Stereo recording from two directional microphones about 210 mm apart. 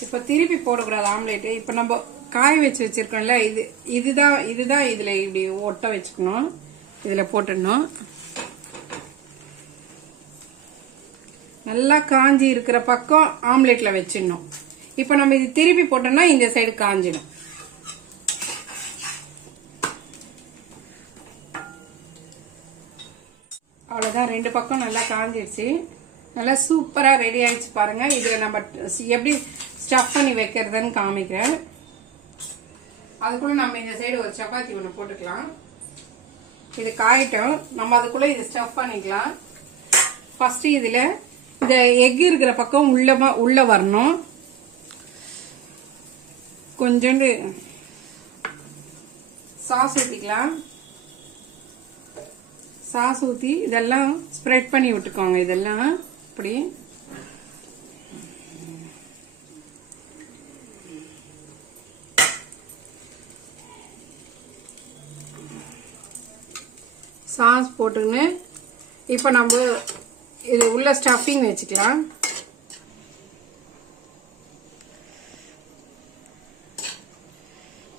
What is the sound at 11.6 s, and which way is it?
Speech, 40° right (ahead or behind).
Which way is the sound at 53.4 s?
30° right (ahead or behind).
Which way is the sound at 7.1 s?
40° right (ahead or behind).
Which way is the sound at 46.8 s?
35° right (ahead or behind).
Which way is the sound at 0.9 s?
30° right (ahead or behind).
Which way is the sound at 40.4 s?
35° right (ahead or behind).